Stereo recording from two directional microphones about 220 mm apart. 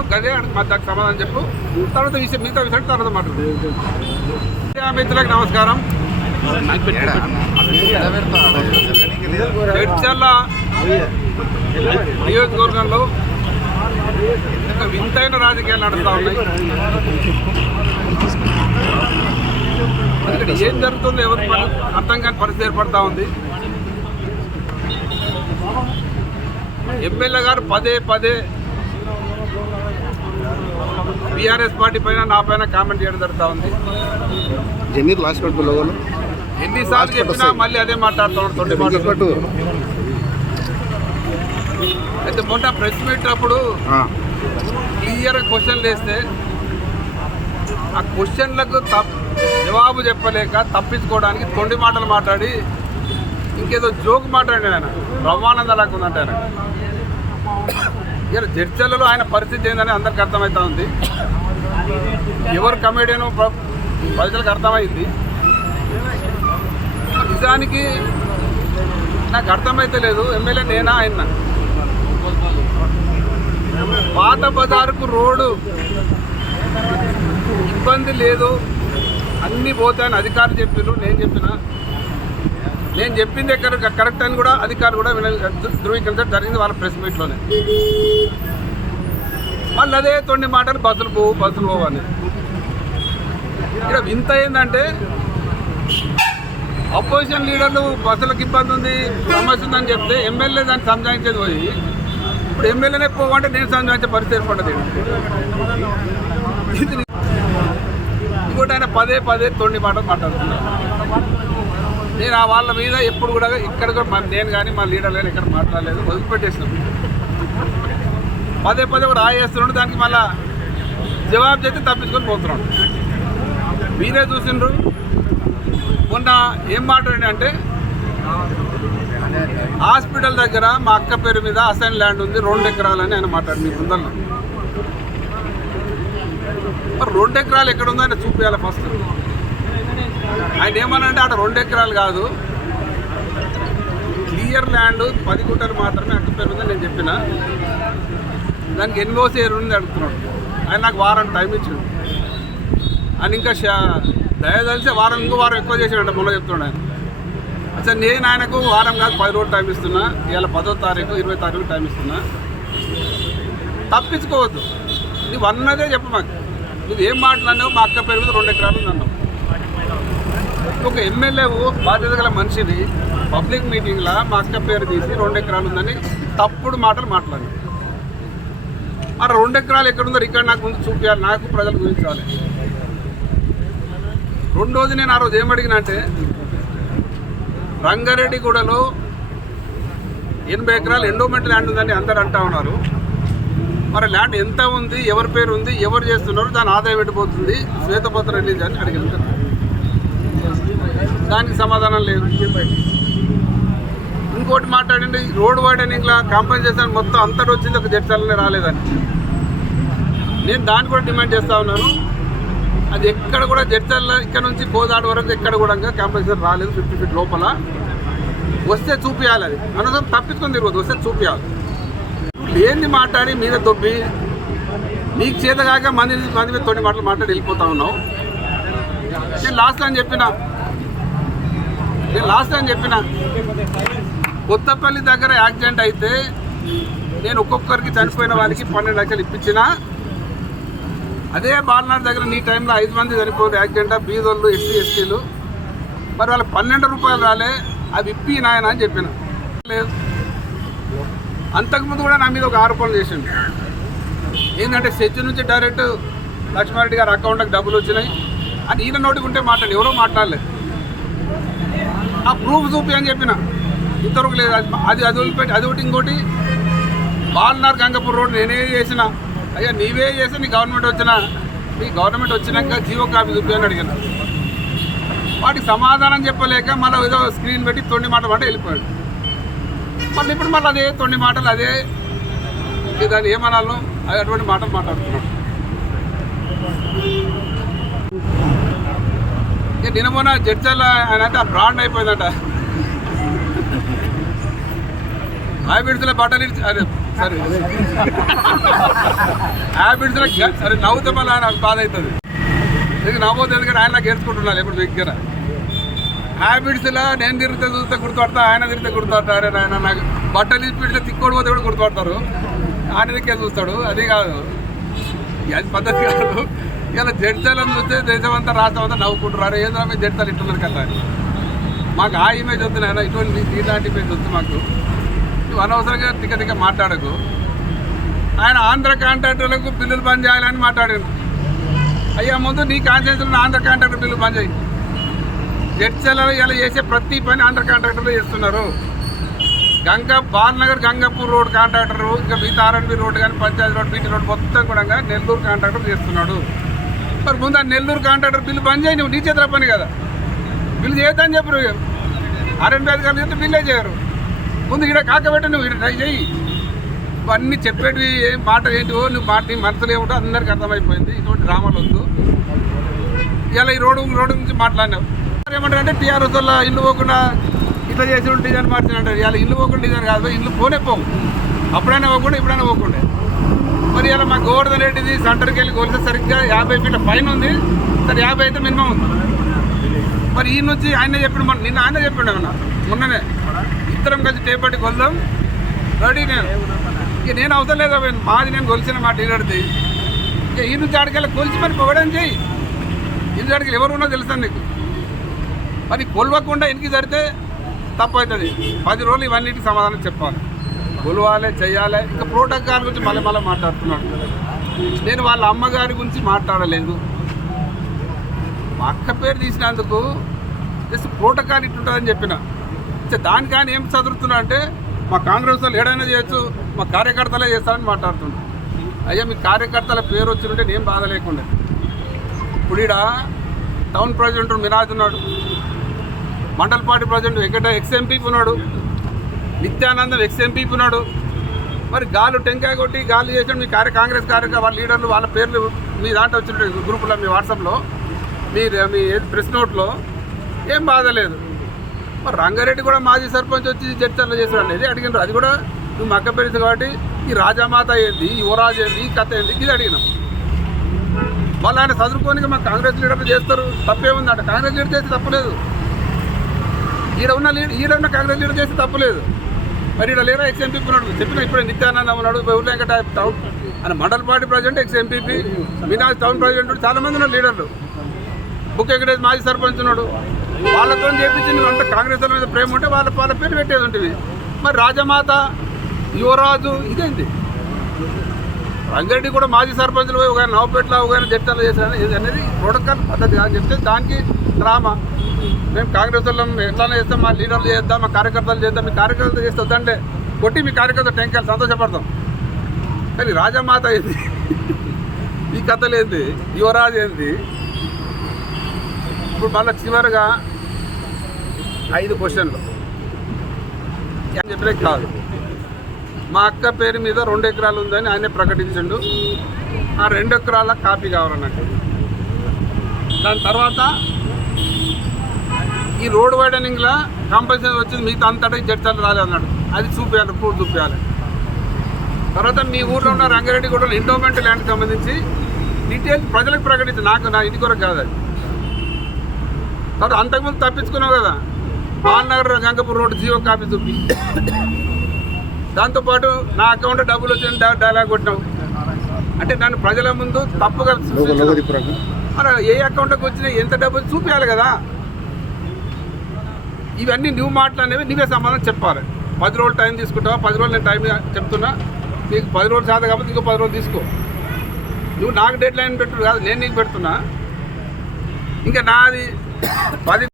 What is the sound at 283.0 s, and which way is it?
Speech, centre (ahead or behind).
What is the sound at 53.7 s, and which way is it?
Speech, centre (ahead or behind).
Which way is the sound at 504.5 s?
Centre (ahead or behind).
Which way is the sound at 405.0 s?
5° right (ahead or behind).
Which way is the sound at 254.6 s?
Centre (ahead or behind).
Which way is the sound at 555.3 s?
5° right (ahead or behind).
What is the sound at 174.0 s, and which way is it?
Speech, 5° right (ahead or behind).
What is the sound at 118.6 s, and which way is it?
Speech, 5° right (ahead or behind).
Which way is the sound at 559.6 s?
15° right (ahead or behind).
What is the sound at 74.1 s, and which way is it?
Speech, 5° right (ahead or behind).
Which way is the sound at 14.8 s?
10° right (ahead or behind).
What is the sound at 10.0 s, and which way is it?
Speech, 5° right (ahead or behind).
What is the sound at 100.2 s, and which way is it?
Speech, 5° right (ahead or behind).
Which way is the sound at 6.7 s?
15° right (ahead or behind).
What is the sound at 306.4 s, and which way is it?
Speech, centre (ahead or behind).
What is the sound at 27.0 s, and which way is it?
Speech, 5° right (ahead or behind).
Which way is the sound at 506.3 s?
5° right (ahead or behind).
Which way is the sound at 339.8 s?
5° right (ahead or behind).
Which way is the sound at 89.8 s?
5° right (ahead or behind).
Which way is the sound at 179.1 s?
5° right (ahead or behind).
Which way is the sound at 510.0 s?
5° right (ahead or behind).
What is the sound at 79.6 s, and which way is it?
Speech, 5° right (ahead or behind).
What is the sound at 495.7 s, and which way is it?
Speech, centre (ahead or behind).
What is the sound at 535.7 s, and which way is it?
Speech, 10° right (ahead or behind).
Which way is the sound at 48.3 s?
5° right (ahead or behind).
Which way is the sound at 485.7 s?
5° right (ahead or behind).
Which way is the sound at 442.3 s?
5° right (ahead or behind).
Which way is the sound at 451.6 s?
5° right (ahead or behind).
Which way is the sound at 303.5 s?
5° right (ahead or behind).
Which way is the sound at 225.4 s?
Centre (ahead or behind).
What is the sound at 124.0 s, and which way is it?
Speech, 5° right (ahead or behind).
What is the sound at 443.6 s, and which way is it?
Speech, 5° right (ahead or behind).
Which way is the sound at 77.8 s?
5° right (ahead or behind).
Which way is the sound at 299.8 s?
5° right (ahead or behind).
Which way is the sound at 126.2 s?
5° right (ahead or behind).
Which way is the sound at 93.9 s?
5° right (ahead or behind).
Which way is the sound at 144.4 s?
Centre (ahead or behind).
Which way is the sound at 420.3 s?
10° right (ahead or behind).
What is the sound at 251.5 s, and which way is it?
Speech, 5° left (ahead or behind).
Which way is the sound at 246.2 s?
Centre (ahead or behind).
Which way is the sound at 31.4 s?
5° right (ahead or behind).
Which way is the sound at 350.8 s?
5° right (ahead or behind).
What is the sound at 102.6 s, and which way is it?
Speech, centre (ahead or behind).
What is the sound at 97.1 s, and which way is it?
Speech, 5° right (ahead or behind).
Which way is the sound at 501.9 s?
5° right (ahead or behind).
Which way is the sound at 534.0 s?
20° right (ahead or behind).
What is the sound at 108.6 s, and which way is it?
Speech, centre (ahead or behind).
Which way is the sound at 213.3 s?
5° right (ahead or behind).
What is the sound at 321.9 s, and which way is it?
Speech, 5° right (ahead or behind).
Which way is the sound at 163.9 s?
5° right (ahead or behind).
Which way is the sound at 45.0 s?
5° right (ahead or behind).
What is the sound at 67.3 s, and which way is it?
Speech, 5° right (ahead or behind).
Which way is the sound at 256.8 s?
5° right (ahead or behind).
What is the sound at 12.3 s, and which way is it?
Speech, 5° right (ahead or behind).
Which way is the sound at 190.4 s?
Centre (ahead or behind).